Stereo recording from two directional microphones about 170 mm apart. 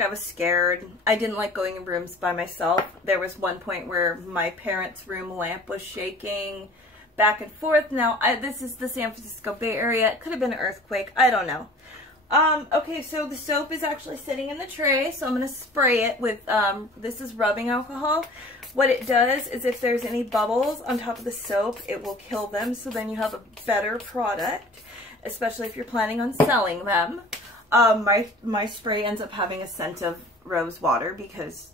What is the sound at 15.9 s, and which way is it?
Speech, 15° right (ahead or behind).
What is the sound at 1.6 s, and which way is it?
Speech, 10° right (ahead or behind).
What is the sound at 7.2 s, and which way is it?
Speech, 10° right (ahead or behind).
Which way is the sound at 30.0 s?
15° right (ahead or behind).